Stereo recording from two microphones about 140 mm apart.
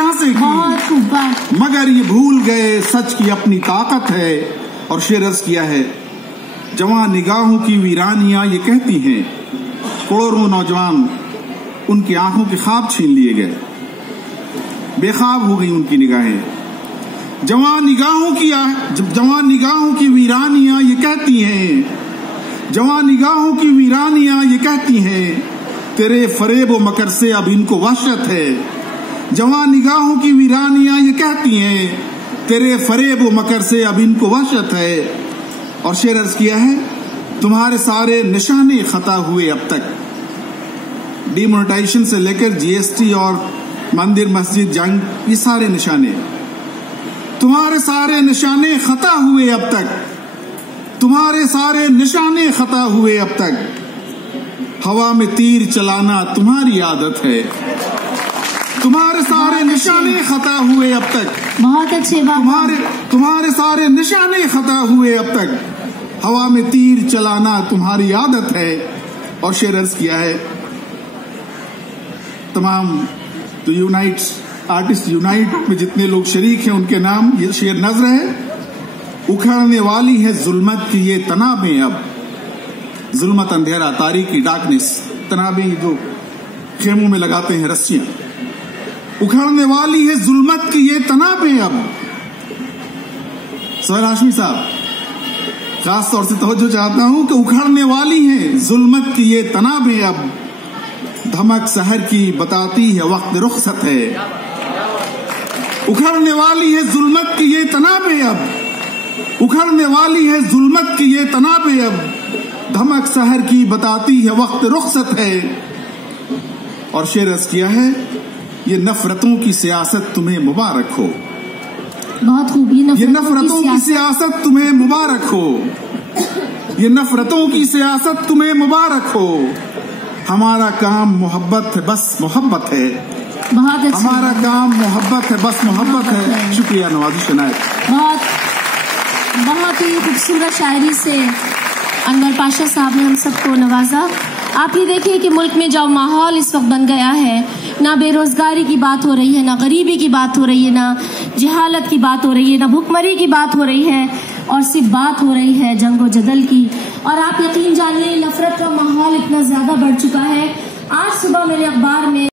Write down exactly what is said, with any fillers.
से की, मगर ये भूल गए सच की अपनी ताकत है। और शेर अर्ज किया है, जवान निगाहों की वीरानियां ये कहती हैं, करोड़ों नौजवान उनकी आंखों के ख्वाब छीन लिए गए, बेख्वाब हो गई उनकी निगाहें। जवान निगाहों की जवान निगाहों की वीरानियां ये कहती हैं, जवान निगाहों की वीरानियां ये कहती हैं, तेरे फरेब व मकर से अब इनको वहशत है। जवान निगाहों की वीरानियां ये कहती हैं, तेरे फरेब व मकर से अब इनको वहशत है। और शेर अर्ज किया है, तुम्हारे सारे निशाने खता हुए अब तक, डिमोनेटाइजेशन से लेकर जीएसटी और मंदिर मस्जिद जंग, ये सारे निशाने, तुम्हारे सारे निशाने खता हुए अब तक, तुम्हारे सारे निशाने खता हुए अब तक। हवा में तीर चलाना तुम्हारी आदत है, तुम्हारे सारे निशाने खता हुए अब तक। बहुत अच्छे बात। तुम्हारे तुम्हारे सारे निशाने खता हुए अब तक, हवा में तीर चलाना तुम्हारी आदत है। और शेर अर्ज किया है, तमाम तो यूनाइट आर्टिस्ट यूनाइट में जितने लोग शरीक हैं उनके नाम, ये शेर नजर है। उखड़ने वाली है जुल्मत की ये तनाबें अब, जुल्मत अंधेरा तारीकी डार्कनेस, तनाबें जो खेमों में लगाते हैं रस्सियां। उखड़ने वाली है जुल्मत की ये तनाबें अब। सोहेल हाशमी साहब, खास तौर से तवज्जो चाहता हूं कि उखड़ने वाली है जुल्मत की ये तनाबें अब, धमक सहर की बताती है वक्त रुखसत है। उखड़ने वाली है जुल्मत की ये तनाबें अब, उखड़ने वाली है जुल्मत की ये तनाबें अब, धमक सहर की बताती है वक्त रुखसत है। और शेर अर्ज किया है, ये नफरतों की सियासत तुम्हें मुबारक हो। बहुत खूब। ये नफरतों की सियासत तुम्हें मुबारक हो, ये नफरतों की सियासत तुम्हें मुबारक हो। हमारा काम मोहब्बत है, बस मोहब्बत है। बहुत अच्छा। हमारा काम मोहब्बत है, बस मोहब्बत है। शुक्रिया नवाज़िश इनायत। बहुत बहुत ही खूबसूरत शायरी से अनवर पाशा साहब ने हम सबको नवाजा। आप ही देखिए कि मुल्क में जो माहौल इस वक्त बन गया है, ना बेरोजगारी की बात हो रही है, ना गरीबी की बात हो रही है, ना जहालत की बात हो रही है, ना भुखमरी की बात हो रही है, और सिर्फ बात हो रही है जंगो जदल की। और आप यकीन जानिए, नफरत का माहौल इतना ज्यादा बढ़ चुका है। आज सुबह मैंने अखबार में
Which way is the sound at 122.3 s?
30° right (ahead or behind).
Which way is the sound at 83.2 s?
30° right (ahead or behind).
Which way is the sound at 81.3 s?
30° right (ahead or behind).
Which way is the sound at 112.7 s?
35° right (ahead or behind).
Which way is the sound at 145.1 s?
Centre (ahead or behind).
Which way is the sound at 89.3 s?
30° right (ahead or behind).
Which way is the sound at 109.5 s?
30° right (ahead or behind).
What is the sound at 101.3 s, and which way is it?
A man's voice, 35° right (ahead or behind).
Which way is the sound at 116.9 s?
35° right (ahead or behind).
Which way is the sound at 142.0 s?
5° right (ahead or behind).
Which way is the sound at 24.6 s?
30° right (ahead or behind).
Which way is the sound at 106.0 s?
30° right (ahead or behind).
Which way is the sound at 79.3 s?
25° right (ahead or behind).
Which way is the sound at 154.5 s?
25° right (ahead or behind).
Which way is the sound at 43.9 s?
30° right (ahead or behind).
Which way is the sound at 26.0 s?
35° right (ahead or behind).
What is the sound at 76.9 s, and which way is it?
A man's voice, 30° right (ahead or behind).